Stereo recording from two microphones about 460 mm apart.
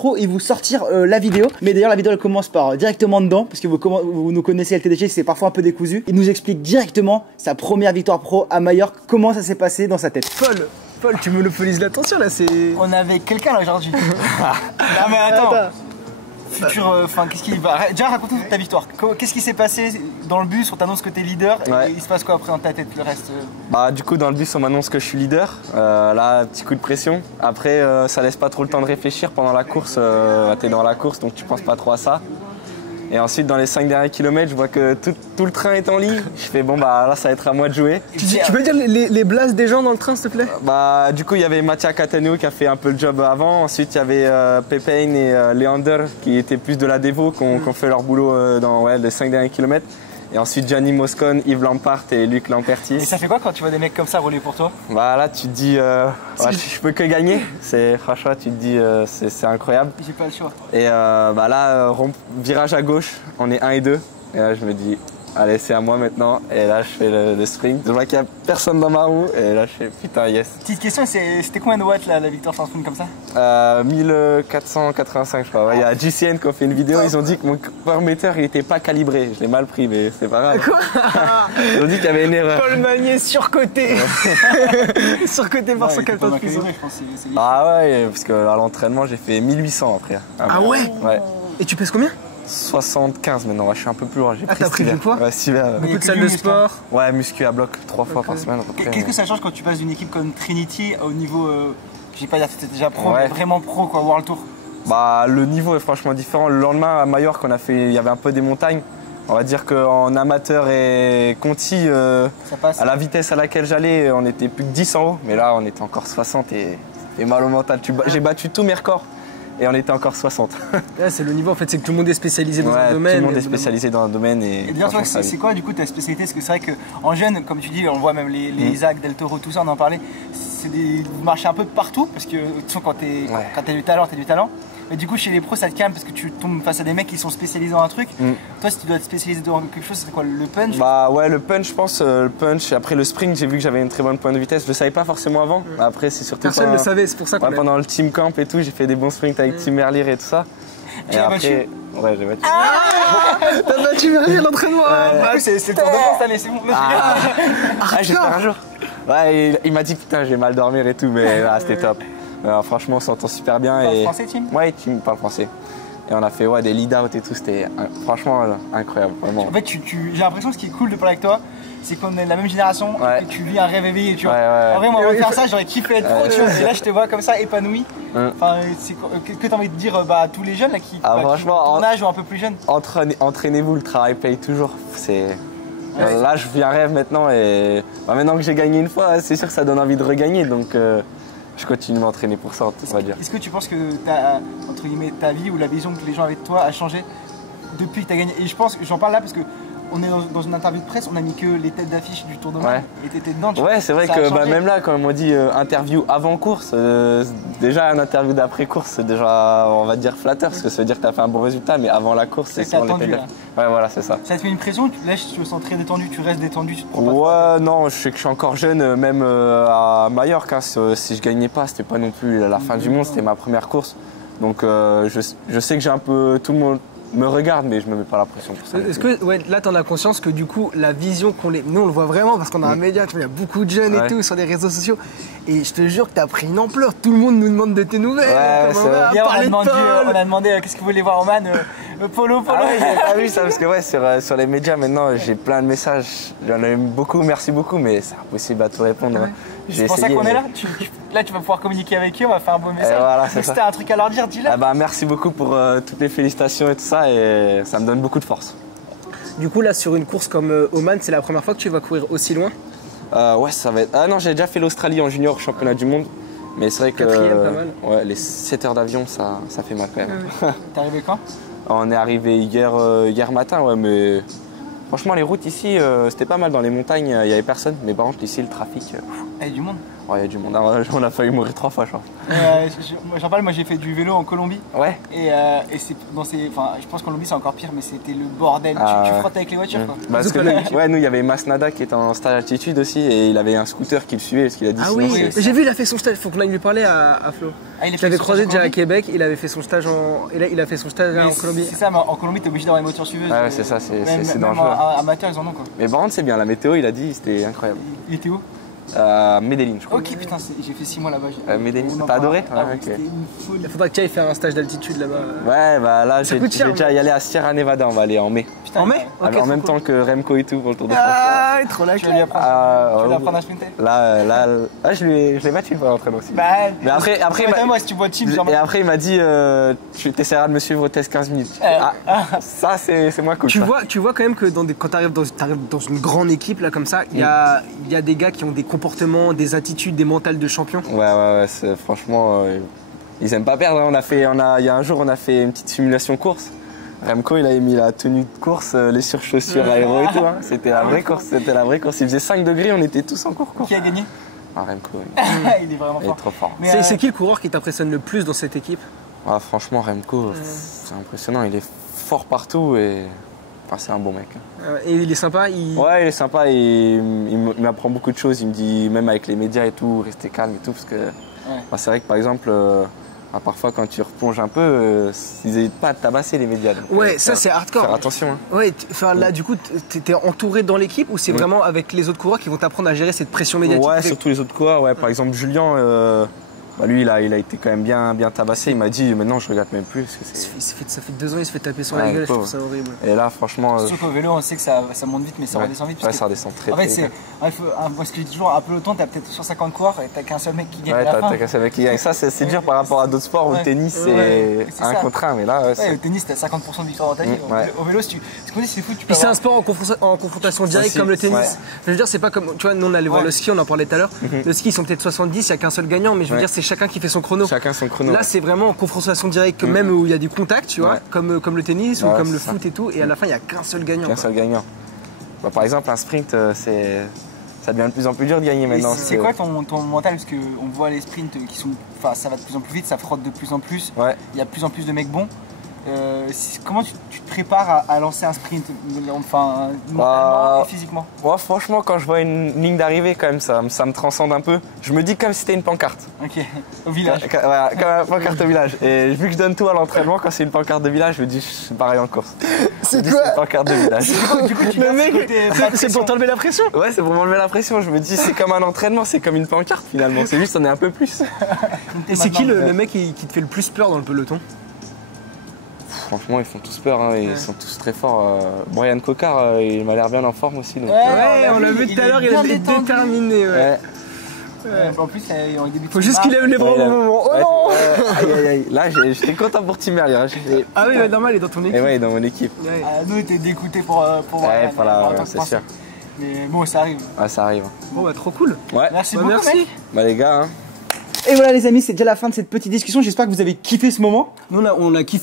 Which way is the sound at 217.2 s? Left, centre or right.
Left.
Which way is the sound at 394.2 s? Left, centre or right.
Left.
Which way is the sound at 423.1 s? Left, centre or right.
Right.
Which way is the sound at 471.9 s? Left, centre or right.
Right.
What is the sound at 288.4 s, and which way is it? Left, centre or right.
Speech, left.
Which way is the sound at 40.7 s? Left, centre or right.
Left.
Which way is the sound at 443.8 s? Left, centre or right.
Left.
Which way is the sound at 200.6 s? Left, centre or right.
Left.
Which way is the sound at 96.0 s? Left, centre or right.
Right.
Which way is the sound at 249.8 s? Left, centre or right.
Left.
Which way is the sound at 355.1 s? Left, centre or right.
Left.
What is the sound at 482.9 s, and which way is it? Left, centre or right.
Speech, left.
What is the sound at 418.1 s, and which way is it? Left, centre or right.
Speech, right.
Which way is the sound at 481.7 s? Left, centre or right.
Left.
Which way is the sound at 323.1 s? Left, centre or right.
Left.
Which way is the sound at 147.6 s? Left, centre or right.
Left.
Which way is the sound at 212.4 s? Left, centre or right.
Left.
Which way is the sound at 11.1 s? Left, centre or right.
Right.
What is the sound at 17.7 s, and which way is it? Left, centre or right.
Speech, left.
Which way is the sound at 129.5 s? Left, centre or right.
Left.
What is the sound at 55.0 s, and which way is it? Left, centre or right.
Speech, left.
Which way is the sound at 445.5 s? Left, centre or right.
Left.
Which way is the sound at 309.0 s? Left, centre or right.
Left.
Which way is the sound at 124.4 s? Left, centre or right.
Left.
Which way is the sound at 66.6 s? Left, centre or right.
Left.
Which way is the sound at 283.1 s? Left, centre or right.
Left.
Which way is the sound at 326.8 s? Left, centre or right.
Left.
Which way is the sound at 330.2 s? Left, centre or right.
Left.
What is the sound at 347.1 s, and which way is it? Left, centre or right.
Speech, left.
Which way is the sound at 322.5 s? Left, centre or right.
Left.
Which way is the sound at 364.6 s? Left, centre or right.
Right.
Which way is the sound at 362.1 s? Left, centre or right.
Left.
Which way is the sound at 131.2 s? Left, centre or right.
Left.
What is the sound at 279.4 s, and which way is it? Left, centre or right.
Speech, left.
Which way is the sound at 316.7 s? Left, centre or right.
Left.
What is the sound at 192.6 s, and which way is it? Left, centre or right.
A woman's voice, left.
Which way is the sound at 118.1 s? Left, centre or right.
Left.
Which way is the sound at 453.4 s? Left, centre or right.
Left.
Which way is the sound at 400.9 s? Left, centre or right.
Left.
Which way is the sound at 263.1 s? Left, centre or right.
Left.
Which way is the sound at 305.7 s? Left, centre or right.
Left.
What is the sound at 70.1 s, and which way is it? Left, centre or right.
Speech, left.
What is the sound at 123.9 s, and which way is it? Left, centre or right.
A man's voice, left.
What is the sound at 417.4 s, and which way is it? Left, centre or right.
Speech, left.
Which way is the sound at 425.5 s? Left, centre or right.
Left.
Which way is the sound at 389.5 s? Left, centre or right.
Left.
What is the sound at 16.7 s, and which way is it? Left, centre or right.
Speech, left.